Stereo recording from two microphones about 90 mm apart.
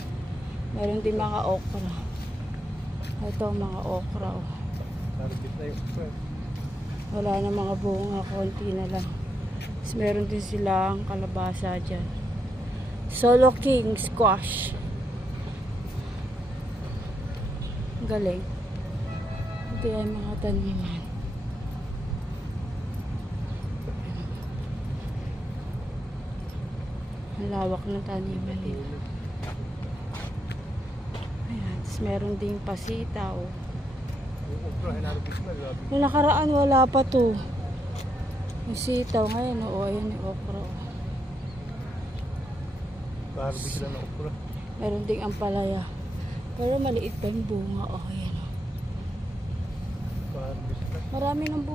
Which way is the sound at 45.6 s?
80° right.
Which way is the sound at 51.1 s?
30° right (ahead or behind).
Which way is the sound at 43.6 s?
15° right (ahead or behind).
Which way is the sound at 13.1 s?
25° right (ahead or behind).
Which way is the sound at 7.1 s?
35° right (ahead or behind).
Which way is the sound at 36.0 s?
25° right (ahead or behind).